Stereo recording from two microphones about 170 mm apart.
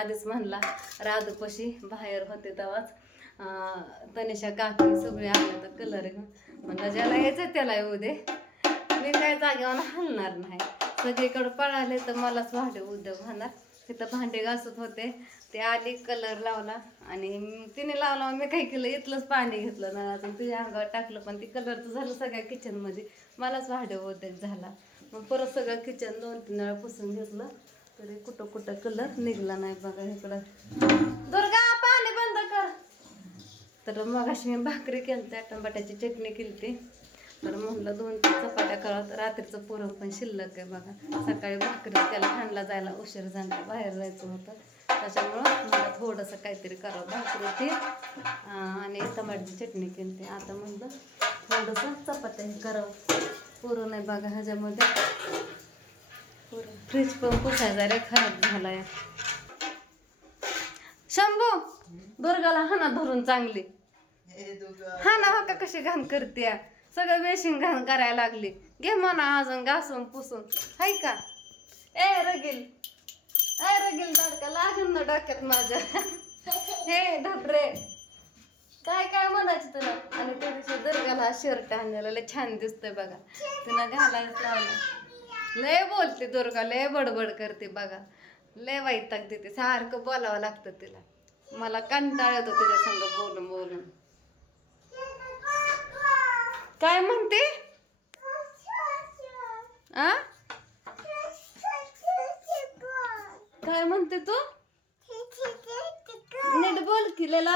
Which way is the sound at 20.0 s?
15° left (ahead or behind).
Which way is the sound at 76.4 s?
5° right (ahead or behind).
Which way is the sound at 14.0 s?
Centre (ahead or behind).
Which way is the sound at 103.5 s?
20° left (ahead or behind).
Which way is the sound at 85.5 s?
Centre (ahead or behind).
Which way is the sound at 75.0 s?
25° left (ahead or behind).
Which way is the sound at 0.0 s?
5° right (ahead or behind).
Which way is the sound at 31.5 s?
20° left (ahead or behind).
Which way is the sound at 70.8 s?
15° right (ahead or behind).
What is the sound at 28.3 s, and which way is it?
Speech, 10° left (ahead or behind).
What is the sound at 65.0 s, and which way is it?
A woman's voice, 10° left (ahead or behind).